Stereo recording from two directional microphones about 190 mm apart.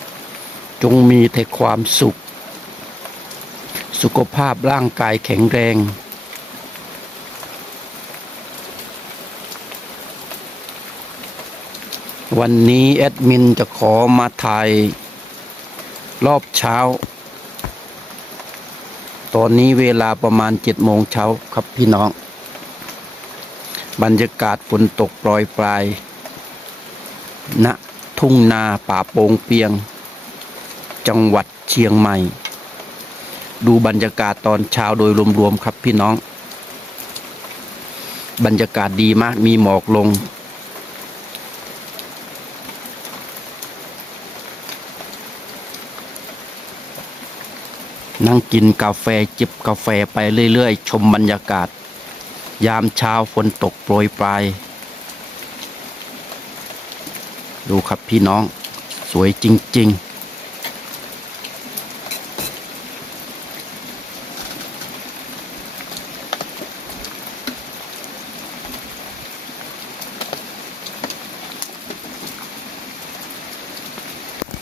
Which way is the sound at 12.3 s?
5° right (ahead or behind).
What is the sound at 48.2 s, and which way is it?
Speech, 5° right (ahead or behind).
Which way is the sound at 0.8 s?
5° right (ahead or behind).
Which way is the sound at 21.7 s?
20° right (ahead or behind).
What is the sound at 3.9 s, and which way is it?
Speech, 5° right (ahead or behind).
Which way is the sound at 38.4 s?
5° right (ahead or behind).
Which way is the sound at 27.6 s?
10° right (ahead or behind).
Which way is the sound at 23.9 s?
5° right (ahead or behind).